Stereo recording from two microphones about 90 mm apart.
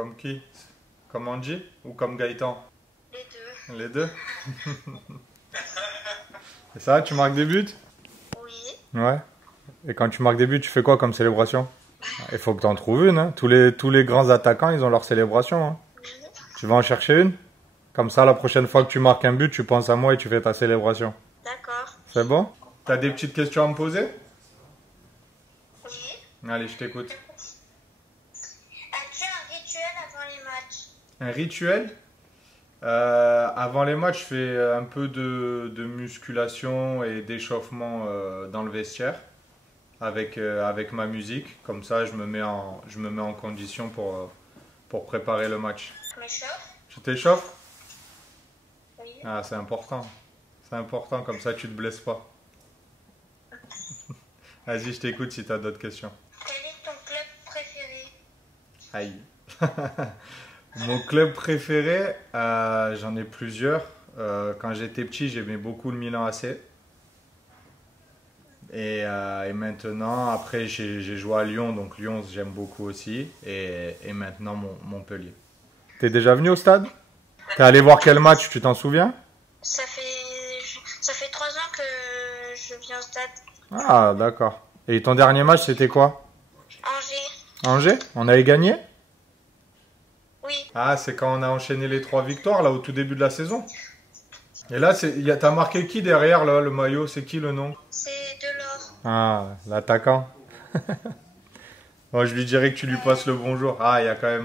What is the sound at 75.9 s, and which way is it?
Speech, 30° right (ahead or behind).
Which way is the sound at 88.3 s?
30° right (ahead or behind).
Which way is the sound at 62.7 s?
Centre (ahead or behind).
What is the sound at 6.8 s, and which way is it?
Speech, 10° right (ahead or behind).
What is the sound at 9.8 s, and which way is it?
Speech, 30° right (ahead or behind).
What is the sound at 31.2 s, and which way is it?
Speech, centre (ahead or behind).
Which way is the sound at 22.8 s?
Centre (ahead or behind).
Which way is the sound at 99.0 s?
20° right (ahead or behind).